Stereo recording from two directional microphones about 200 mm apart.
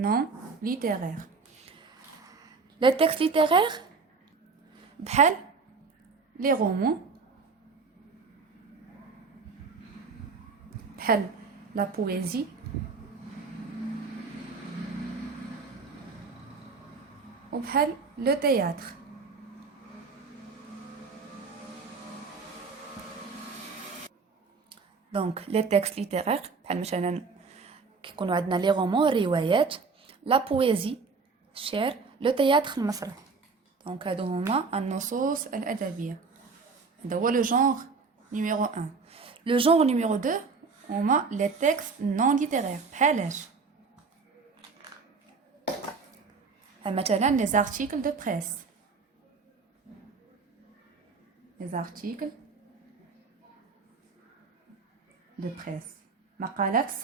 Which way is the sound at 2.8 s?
25° right (ahead or behind).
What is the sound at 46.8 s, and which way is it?
A woman's voice, 30° right (ahead or behind).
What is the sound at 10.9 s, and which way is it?
A woman's voice, 45° right (ahead or behind).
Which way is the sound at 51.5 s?
45° right (ahead or behind).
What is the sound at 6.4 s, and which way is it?
A woman's voice, 45° right (ahead or behind).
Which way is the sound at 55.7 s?
45° right (ahead or behind).